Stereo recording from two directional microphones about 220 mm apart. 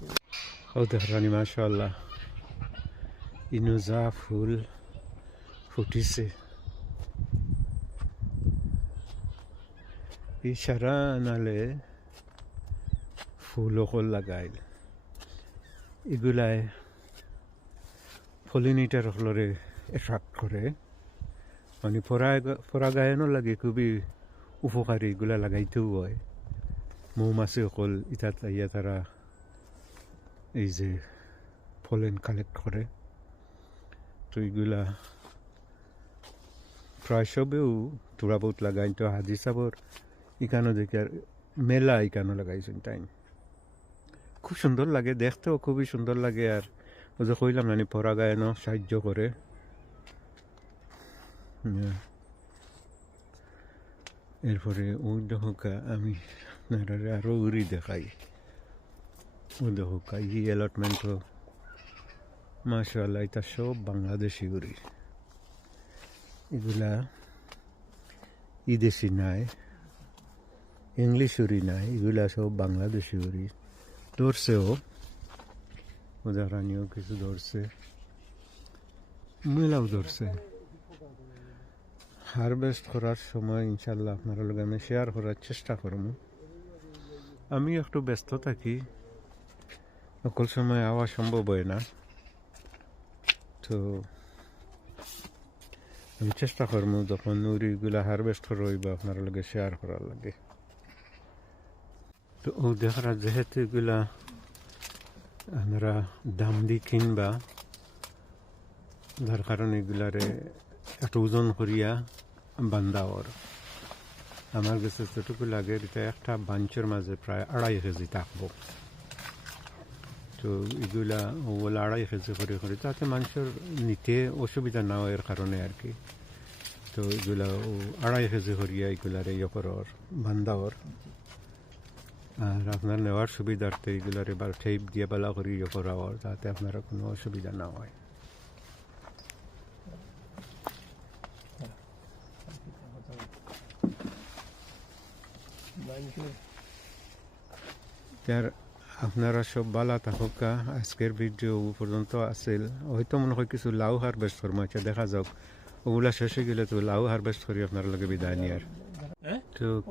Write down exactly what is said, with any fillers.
Oh, দেখানি মাশাআল্লাহ, ইনুজা ফুল ফুটিছে। ইশারা নালে ফুল অকল লাগাইল, এগুলাই পলিনেটার হলরে এট্রাক্ট করে, মানে পরাগায়নও লাগে খুবই উপকারী। এগুলা লাগাইতেও হয়। মৌমাছি অকল ইতাত ইয়া তারা এই যে পলেন কালেক্ট করে। তো এগুলা প্রায় সবেও তোরা বহুত লাগাই। তো হাজি সাবর এখানে দেখি আর মেলা এখানে লাগাইছেন তাই, খুব সুন্দর লাগে দেখতেও, খুবই সুন্দর লাগে। আর ওই যে কইলাম না পরাগায়নও সাহায্য করে। এরপরে ওই দেখা আমি আরো উড়ি দেখাই। ওই দেখা ই অ্যালটমেন্টও মাশাআল্লাহ, এটা সব বাংলাদেশি উড়ি। এগুলা ই দেশি নাই, ইংলিশ উড়ি নাই, এগুলা সব বাংলাদেশি উড়ি। ধরছেও উদাহরণীয় কিছু ধরছে, মেলাও ধরছে। হারভেস্ট করার সময় ইনশাল্লাহ আপনারা লগে আমি শেয়ার করার চেষ্টা করব। আমি একটু ব্যস্ত থাকি, সকল সময় আওয়া সম্ভব হয় না। তো আমি চেষ্টা করবো যখন নুরিগুলা হারভেস্ট করবো বা আপনারা লগে শেয়ার করার লাগে। তো ও দেখা যেহেতু এগুলা আপনারা দাম দিয়ে কিনবা, যার কারণে এগুলারে একটু ওজন করিয়া বান্ধাওয়ার। আমার কাছে যেটুকু লাগে এটা একটা বাঞ্চের মাঝে প্রায় আড়াই কেজি থাকবো। তো এগুলা ওগুলা আড়াই কেজি করে করে তাতে মানুষের নিতে অসুবিধা না হয়, এর কারণে আর কি। তো এগুলা ও আড়াই কেজি করিয়া এগুলারে ইয়ে করার বান্ধাওয়ার। আর আপনার নেওয়ার সুবিধার্থে এগুলার এবার টেপ দিয়ে বেলা করে ইয়ে করা হয়, তাতে আপনারা কোনো অসুবিধা না হয়। আর আপনারা সব বালা থাকা। আজকের ভিডিও পর্যন্ত আসিল, হয়তো মনে হয় কিছু লাউ হারভেস্ট করবো। আচ্ছা দেখা যাক, ওগুলা শেষ হয়ে গেলে তো লাউ হারভেস্ট করি আপনার লগে বিদায় নিয়ার। তো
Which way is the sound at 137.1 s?
5° left (ahead or behind).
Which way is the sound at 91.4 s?
Centre (ahead or behind).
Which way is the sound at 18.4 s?
5° right (ahead or behind).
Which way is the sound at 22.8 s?
10° right (ahead or behind).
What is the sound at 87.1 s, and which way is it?
Speech, 5° right (ahead or behind).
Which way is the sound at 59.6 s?
Centre (ahead or behind).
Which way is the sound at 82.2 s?
10° left (ahead or behind).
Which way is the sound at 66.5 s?
10° right (ahead or behind).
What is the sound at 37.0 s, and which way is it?
Speech, centre (ahead or behind).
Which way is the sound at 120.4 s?
5° left (ahead or behind).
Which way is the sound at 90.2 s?
10° left (ahead or behind).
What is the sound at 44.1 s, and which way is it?
Speech, centre (ahead or behind).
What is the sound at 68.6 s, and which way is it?
Speech, 15° right (ahead or behind).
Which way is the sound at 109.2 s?
5° left (ahead or behind).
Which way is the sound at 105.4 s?
10° left (ahead or behind).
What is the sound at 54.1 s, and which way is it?
Speech, centre (ahead or behind).